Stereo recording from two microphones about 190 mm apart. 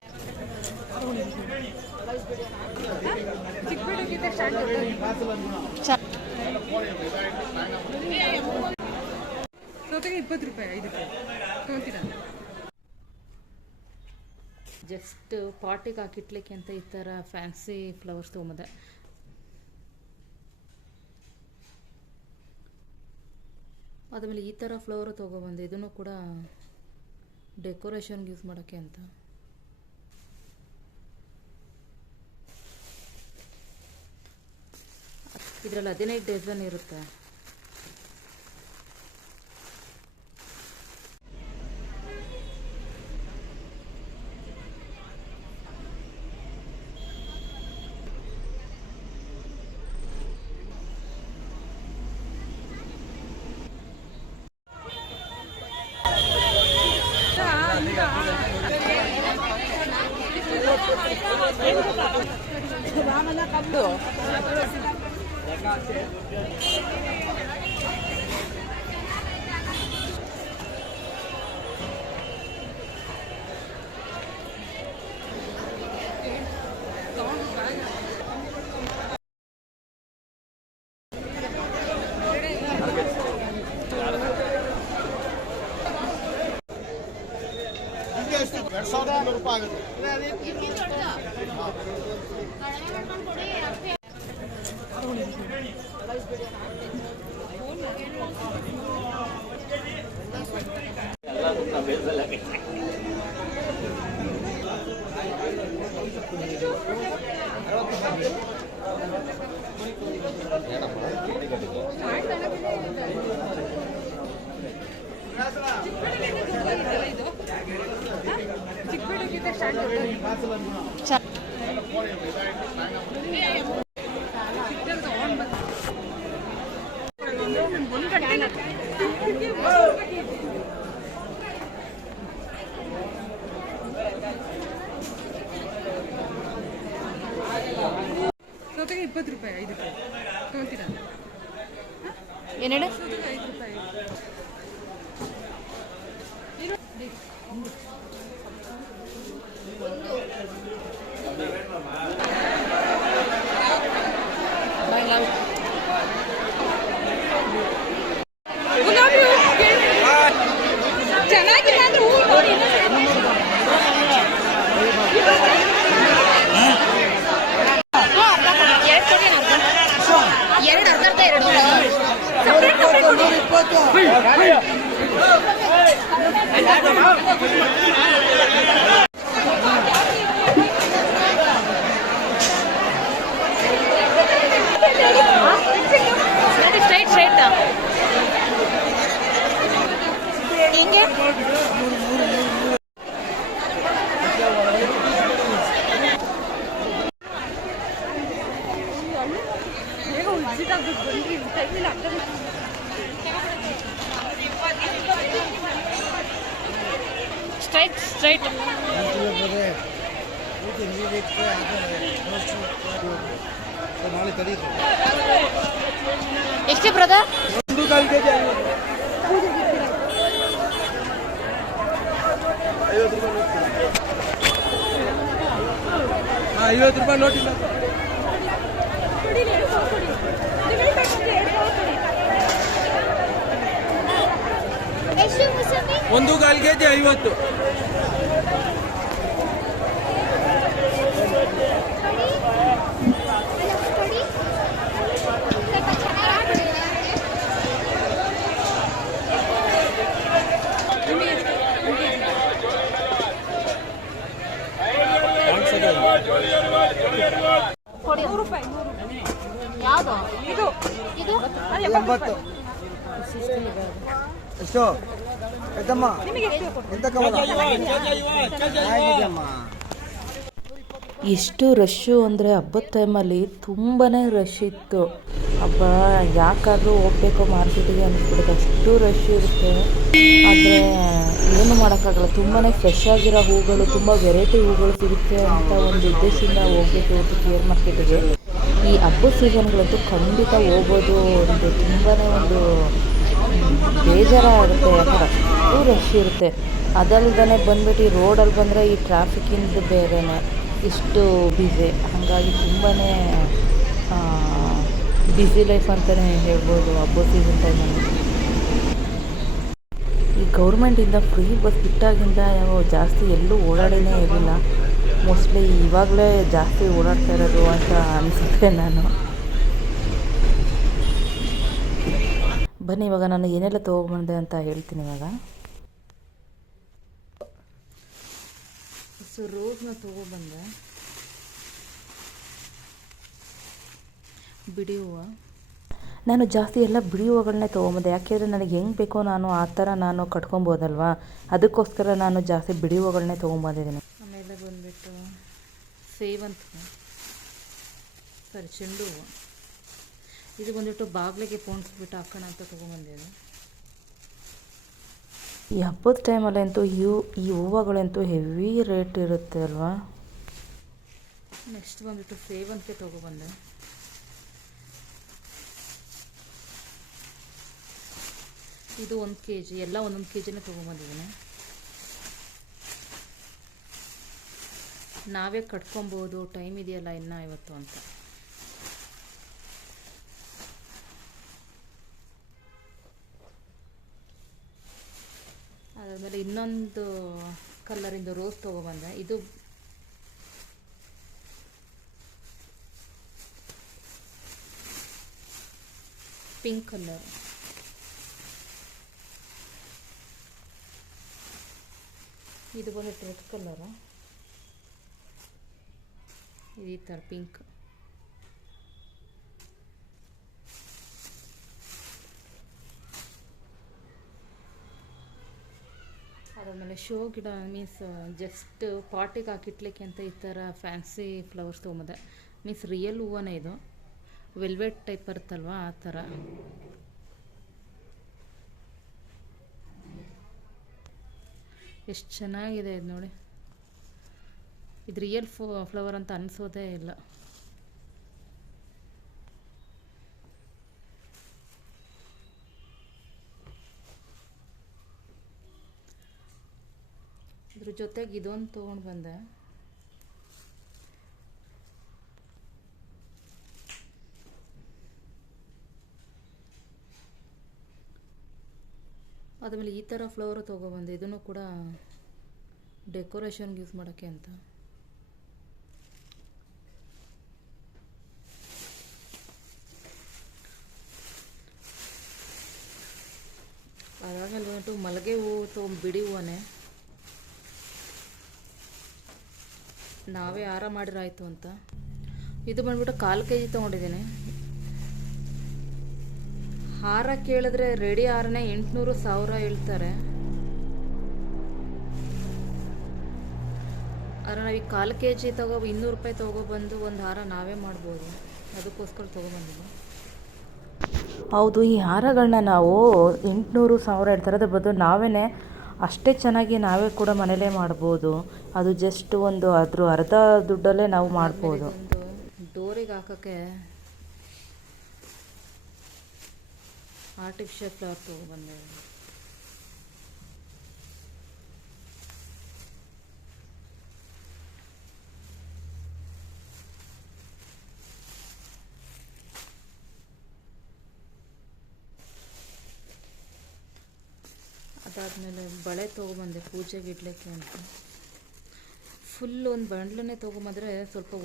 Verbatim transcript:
ಜೊತೆಗೆ ಇಪ್ಪತ್ತು ರೂಪಾಯಿ ಇದಕ್ಕೆ ತೊಗೊತೀರಾ? ಜಸ್ಟ್ ಪಾಟಿಗೆ ಹಾಕಿಟ್ಲಿಕ್ಕೆ ಅಂತ ಈ ಥರ ಫ್ಯಾನ್ಸಿ ಫ್ಲವರ್ಸ್ ತೊಗೊಂಬಂದೆ. ಆದಮೇಲೆ ಈ ಥರ ಫ್ಲವರು ತೊಗೊಬಂದೆ, ಇದನ್ನು ಕೂಡ ಡೆಕೋರೇಷನ್ಗೆ ಯೂಸ್ ಮಾಡೋಕ್ಕೆ ಅಂತ. ಇದರಲ್ಲಿ ಹದಿನೈದು ಡಜನ್ ಇರುತ್ತೆ. ಎರಡು ಸಾವಿರದ ನೂರು ರೂಪಾಯಿ ಜೊತೆಗೆ ಇಪ್ಪತ್ತು ರೂಪಾಯಿ ಇದಕ್ಕೆ ತೊಗೊತೀರಾ? ಏನೇಳ ಐದು ರೂಪಾಯಿ. Straight, straight. ಎಷ್ಟು ಬ್ರದರ್? ಒಂದು ಕಾಲು ಕೆಜಿ ಐವತ್ತು ರೂಪಾಯಿ ನೋಟಿಲ್ಲ. ಒಂದು ಕಾಲು ಕೆಜಿ ಐವತ್ತು. ನೂರು ರೂಪಾಯಿ. ಯಾವುದು ಇದು? ಇದು ಎಂಬತ್ತು. ಎಷ್ಟು ಎಂತ ಎಷ್ಟು ರಶ್ಶು ಅಂದರೆ ಹಬ್ಬದ ಟೈಮಲ್ಲಿ ತುಂಬಾ ರಶ್ ಇತ್ತು. ಹಬ್ಬ ಯಾಕಾದರೂ ಹೋಗ್ಬೇಕು ಮಾರ್ಕೆಟಿಗೆ ಅಂದ್ಬಿಡುತ್ತೆ, ಅಷ್ಟು ರಶ್ ಇರುತ್ತೆ. ಆದರೆ ಏನು ಮಾಡೋಕ್ಕಾಗಲ್ಲ, ತುಂಬಾ ಫ್ರೆಶ್ ಆಗಿರೋ ಹೂಗಳು, ತುಂಬ ವೆರೈಟಿ ಹೂಗಳು ಸಿಗುತ್ತೆ ಅಂತ ಒಂದು ಉದ್ದೇಶದಿಂದ ಹೋಗ್ಬೇಕು ಇವತ್ತು ಕೆ ಆರ್ ಮಾರ್ಕೆಟಿಗೆ. ಈ ಹಬ್ಬದ ಸೀಸನ್ಗಳಂತೂ ಖಂಡಿತ ಹೋಗೋದು ಒಂದು ತುಂಬಾ ಒಂದು ಬೇಜಾರಾಗುತ್ತೆ, ಯಾಕಂದ್ರೆ ಅಷ್ಟು ರಶ್ ಇರುತ್ತೆ. ಅದಲ್ದೇ ಬಂದ್ಬಿಟ್ಟು ಈ ರೋಡಲ್ಲಿ ಬಂದರೆ ಈ ಟ್ರಾಫಿಕ್ಕಿಂದು ಬೇರೆಯೇ ಇಷ್ಟು ಬ್ಯುಸಿ, ಹಾಗಾಗಿ ತುಂಬಾ ಬ್ಯುಸಿ ಲೈಫ್ ಅಂತಲೇ ಹೇಳ್ಬೋದು ಹಬ್ಬದ ಸೀಸನ್ ಟೈಮಲ್ಲಿ. ಈ ಗೌರ್ಮೆಂಟಿಂದ ಫ್ರೀ ಬಸ್ ಬಿಟ್ಟಾಗಿಂದ ಯಾವ ಜಾಸ್ತಿ ಎಲ್ಲೂ ಓಡಾಡಿನೇ ಇರಲಿಲ್ಲ. ಮೋಸ್ಟ್ಲಿ ಇವಾಗಲೇ ಜಾಸ್ತಿ ಓಡಾಡ್ತಾ ಇರೋದು ಅಂತ ಅನಿಸುತ್ತೆ ನಾನು. ಬನ್ನಿ ಇವಾಗ ನಾನು ಏನೆಲ್ಲ ತೊಗೊಂಬಂದೆ ಅಂತ ಹೇಳ್ತೀನಿ. ಇವಾಗ ಸೊ ರೋಸ್ನ ತೊಗೊಬಂದೆ, ಬಿಡಿ ಹೂವು. ನಾನು ಜಾಸ್ತಿ ಎಲ್ಲ ಬಿಡಿ ಹೂವುಗಳನ್ನೇ ತೊಗೊಂಬಂದೆ, ಯಾಕೆಂದರೆ ನನಗೆ ಹೆಂಗೆ ಬೇಕೋ ನಾನು ಆ ಥರ ನಾನು ಕಟ್ಕೊಬೋದಲ್ವಾ, ಅದಕ್ಕೋಸ್ಕರ ನಾನು ಜಾಸ್ತಿ ಬಿಡಿ ಹೂವುಗಳನ್ನೇ ತೊಗೊಂಬಂದಿದ್ದೀನಿ. ಆಮೇಲೆ ಬಂದುಬಿಟ್ಟು ಸೇವಂತಿಗೆ, ಸರಿ ಚೆಂಡು ಹೂವು, ಇದು ಬಂದುಬಿಟ್ಟು ಬಾಗಿಲಿಗೆ ಪೋಣಿಸ್ಬಿಟ್ಟು ಹಾಕೋಣ ಅಂತ ತೊಗೊಂಬಂದಿದ್ದೀನಿ. ಈ ಹಬ್ಬದ ಟೈಮಲ್ಲಂತೂ ಇವು ಈ ಹೂವುಗಳಂತೂ ಹೆವಿ ರೇಟ್ ಇರುತ್ತೆ ಅಲ್ವಾ. ನೆಕ್ಸ್ಟ್ ಬಂದುಬಿಟ್ಟು ಸೇವಂತಿಗೆ ತೊಗೊಬಂದೆ. ಇದು ಒಂದು ಕೆ ಜಿ, ಎಲ್ಲ ಒಂದೊಂದು ಕೆ ಜಿನೇ ತೊಗೊಂಬಂದಿದ್ದೀನಿ. ನಾವೇ ಕಟ್ಕೊಬೋದು, ಟೈಮ್ ಇದೆಯಲ್ಲ ಇನ್ನು ಇವತ್ತು ಅಂತ. ಅದಾದಮೇಲೆ ಇನ್ನೊಂದು ಕಲರಿಂದ ರೋಸ್ ತೊಗೊಬಂದೆ. ಇದು ಪಿಂಕ್ ಕಲರ್. ಇದು ಬಂದು ರೆಡ್ ಕಲರು, ಈ ಥರ ಪಿಂಕ್. ಅದಾದಮೇಲೆ ಶೋ ಗಿಡ ಮೀನ್ಸ್ ಜಸ್ಟ್ ಪಾಟಿಗೆ ಹಾಕಿಟ್ಲಿಕ್ಕೆ ಅಂತ ಈ ಥರ ಫ್ಯಾನ್ಸಿ ಫ್ಲವರ್ಸ್ ತೊಗೊಂಬಂದೆ. ಮೀನ್ಸ್ ರಿಯಲ್ ಹೂವನೇ ಇದು, ವೆಲ್ವೆಟ್ ಟೈಪ್ ಬರುತ್ತಲ್ವ ಆ ಥರ. ಎಷ್ಟು ಚೆನ್ನಾಗಿದೆ ಇದು ನೋಡಿ. ಇದು ರಿಯಲ್ ಫೋ ಫ್ಲವರ್ ಅಂತ ಅನಿಸೋದೇ ಇಲ್ಲ. ಇದ್ರ ಜೊತೆಗೆ ಇದೊಂದು ತೊಗೊಂಡು ಬಂದೆ. ಆದಮೇಲೆ ಈ ಥರ ಫ್ಲವರು ತೊಗೊಬಂದೆ, ಇದನ್ನು ಕೂಡ ಡೆಕೋರೇಷನ್ಗೆ ಯೂಸ್ ಮಾಡೋಕ್ಕೆ ಅಂತ. ಅದಾದಮೇಲೆ ಬಂದ್ಬಿಟ್ಟು ಮಲ್ಲಿಗೆ ಹೂವು ತೊಗೊಂಡು ಬಿಡಿ ಹೂವನೇ ನಾವೇ ಹಾರ ಮಾಡಿರಾಯ್ತು ಅಂತ. ಇದು ಬಂದ್ಬಿಟ್ಟು ಕಾಲು ಕೆ ಜಿ ತೊಗೊಂಡಿದ್ದೀನಿ. ಹಾರ ಕೇಳಿದ್ರೆ ರೆಡಿ ಹಾರನೇ ಎಂಟುನೂರು ಸಾವಿರ ಹೇಳ್ತಾರೆ. ಆದರೆ ನಾವು ಈ ಕಾಲು ಕೆ ಜಿ ತಗೋ ಇನ್ನೂರು ರೂಪಾಯಿ ತೊಗೊಬಂದು ಒಂದು ಹಾರ ನಾವೇ ಮಾಡ್ಬೋದು, ಅದಕ್ಕೋಸ್ಕರ ತೊಗೊಬಂದಿದ್ದು. ಹೌದು, ಈ ಹಾರಗಳನ್ನ ನಾವು ಎಂಟುನೂರು ಸಾವಿರ ಹೇಳ್ತಾರೆ, ಅದ್ರ ಬದಲು ನಾವೇ ಅಷ್ಟೇ ಚೆನ್ನಾಗಿ ನಾವೇ ಕೂಡ ಮನೇಲೇ ಮಾಡ್ಬೋದು. ಅದು ಜಸ್ಟ್ ಒಂದು ಅದ್ರ ಅರ್ಧ ದುಡ್ಡಲ್ಲೇ ನಾವು ಮಾಡ್ಬೋದು. ಡೋರಿಗೆ ಹಾಕೋಕ್ಕೆ ಆರ್ಟಿಫಿಷಿಯಲ್ ಫ್ಲವರ್ ತೊಗೊಬಂದೆ. ಅದಾದಮೇಲೆ ಬಳೆ ತೊಗೊಬಂದೆ ಪೂಜೆಗೆ ಇಡ್ಲಿಕ್ಕೆ ಅಂತ. ಫುಲ್ ಒಂದು ಬಂಡ್ಲನ್ನೇ ತೊಗೊಂಬಂದರೆ ಸ್ವಲ್ಪ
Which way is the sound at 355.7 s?
15° right (ahead or behind).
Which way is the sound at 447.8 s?
50° right (ahead or behind).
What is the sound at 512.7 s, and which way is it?
Speech, 50° right (ahead or behind).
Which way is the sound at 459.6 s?
55° right (ahead or behind).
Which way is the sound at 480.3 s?
55° right (ahead or behind).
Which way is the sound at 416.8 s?
55° right (ahead or behind).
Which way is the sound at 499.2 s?
60° right (ahead or behind).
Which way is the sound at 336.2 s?
15° right (ahead or behind).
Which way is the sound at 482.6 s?
55° right (ahead or behind).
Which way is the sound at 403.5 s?
40° right (ahead or behind).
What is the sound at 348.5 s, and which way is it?
Speech, 60° right (ahead or behind).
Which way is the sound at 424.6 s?
55° right (ahead or behind).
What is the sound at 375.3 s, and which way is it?
Speech, 60° right (ahead or behind).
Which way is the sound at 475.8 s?
60° right (ahead or behind).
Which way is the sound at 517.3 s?
60° right (ahead or behind).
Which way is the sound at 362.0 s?
55° right (ahead or behind).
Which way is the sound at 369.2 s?
65° right (ahead or behind).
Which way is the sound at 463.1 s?
55° right (ahead or behind).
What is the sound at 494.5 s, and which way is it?
A woman's voice, 55° right (ahead or behind).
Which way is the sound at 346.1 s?
65° right (ahead or behind).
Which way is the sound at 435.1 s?
65° right (ahead or behind).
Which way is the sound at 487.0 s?
55° right (ahead or behind).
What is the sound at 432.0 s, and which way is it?
A woman's voice, 60° right (ahead or behind).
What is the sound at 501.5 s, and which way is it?
A woman's voice, 15° right (ahead or behind).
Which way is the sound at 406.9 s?
60° right (ahead or behind).